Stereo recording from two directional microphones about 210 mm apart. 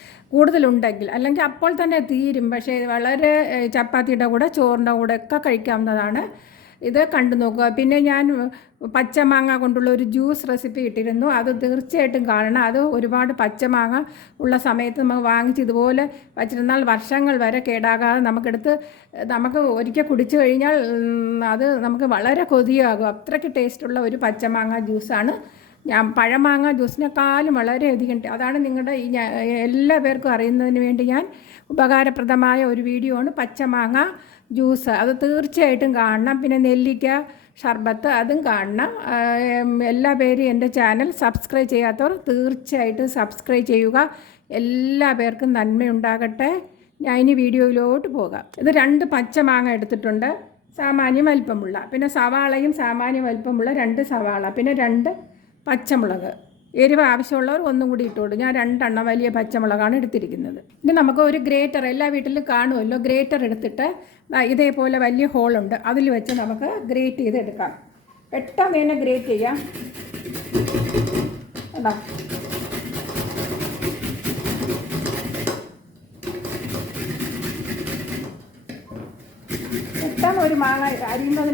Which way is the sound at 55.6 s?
50° left (ahead or behind).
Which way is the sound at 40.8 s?
45° left (ahead or behind).